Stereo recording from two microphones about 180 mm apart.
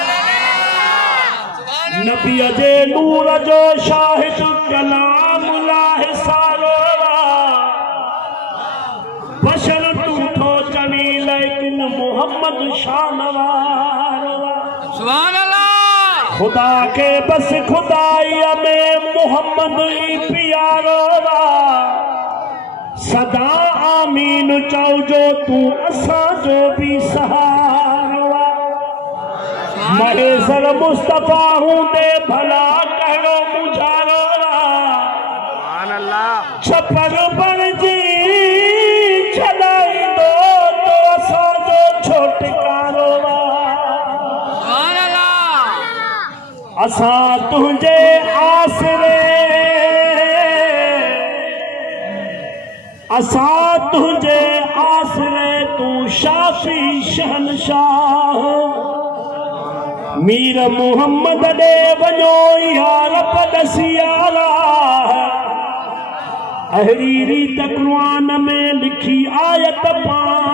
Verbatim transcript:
नबीअ जे नूर जो शाहिद कलाम लाहे सारो बशर तुठो चवी लेकिन मोहम्मद शान वारो सुभान अल्लाह खुदा के बस खुदाई में मोहम्मद ही प्यारो सदा आमीन चौजो तू असा जो भी सहारो महेसर मुस्तफा हूँ दे भला कहो मुझारो छपर पर जी छलाई दो तो असा जो छोटकारो असा तुझे आसरे असा तुझे आसरे तू शाफी शहनशाह मीर मोहम्मद दे वनो यार पदसियाला अहरी रीत कुरान में लिखी आयत पा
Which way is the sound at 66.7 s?
15° right (ahead or behind).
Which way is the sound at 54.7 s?
60° right (ahead or behind).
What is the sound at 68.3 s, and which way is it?
Mantra, 60° right (ahead or behind).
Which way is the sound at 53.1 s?
15° right (ahead or behind).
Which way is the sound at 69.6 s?
15° right (ahead or behind).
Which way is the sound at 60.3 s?
15° right (ahead or behind).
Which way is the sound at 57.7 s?
15° right (ahead or behind).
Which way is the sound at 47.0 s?
10° right (ahead or behind).